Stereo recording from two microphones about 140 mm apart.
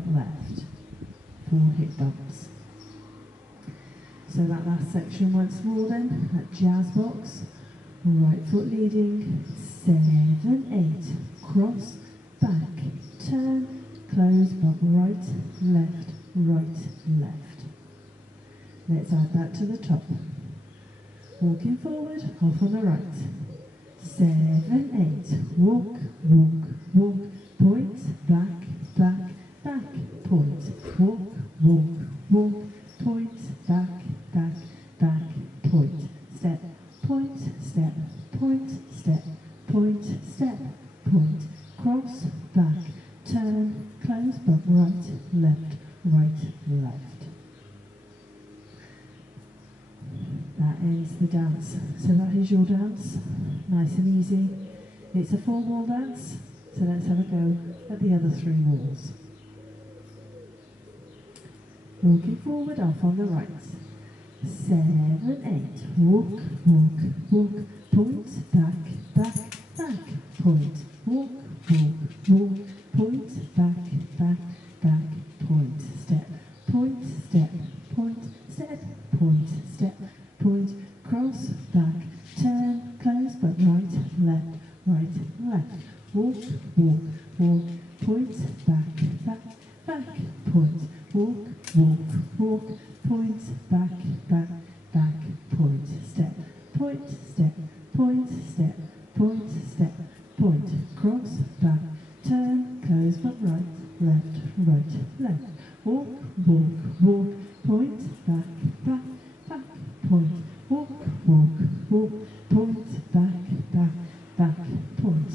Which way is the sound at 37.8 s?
15° right (ahead or behind).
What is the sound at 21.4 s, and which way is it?
Speech, 10° right (ahead or behind).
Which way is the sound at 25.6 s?
30° right (ahead or behind).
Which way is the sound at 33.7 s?
5° right (ahead or behind).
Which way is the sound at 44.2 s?
35° right (ahead or behind).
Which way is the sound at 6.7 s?
30° right (ahead or behind).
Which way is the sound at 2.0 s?
10° right (ahead or behind).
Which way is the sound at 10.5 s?
20° right (ahead or behind).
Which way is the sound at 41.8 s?
10° right (ahead or behind).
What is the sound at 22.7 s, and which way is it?
A woman's voice, 20° right (ahead or behind).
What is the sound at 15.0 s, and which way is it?
A woman's voice, 30° right (ahead or behind).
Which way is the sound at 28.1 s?
10° right (ahead or behind).